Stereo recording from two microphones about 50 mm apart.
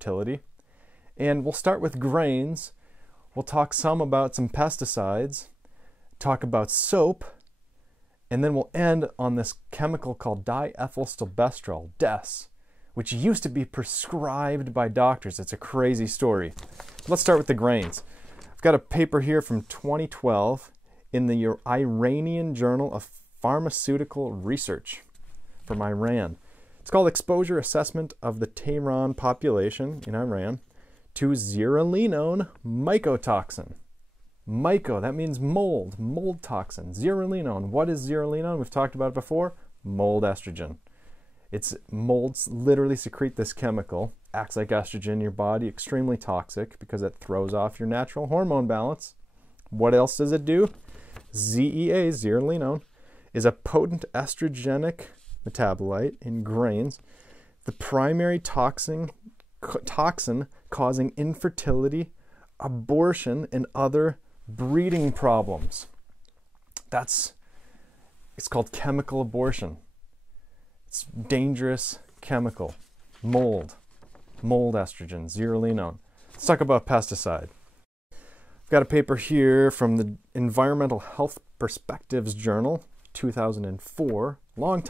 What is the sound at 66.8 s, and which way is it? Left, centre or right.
Speech, right.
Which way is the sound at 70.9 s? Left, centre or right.
Right.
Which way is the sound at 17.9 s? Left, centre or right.
Right.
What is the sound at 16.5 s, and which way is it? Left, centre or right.
Speech, centre.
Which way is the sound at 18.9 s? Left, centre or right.
Right.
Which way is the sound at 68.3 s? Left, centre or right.
Right.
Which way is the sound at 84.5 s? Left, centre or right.
Right.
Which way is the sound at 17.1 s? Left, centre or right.
Right.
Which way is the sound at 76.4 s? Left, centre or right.
Right.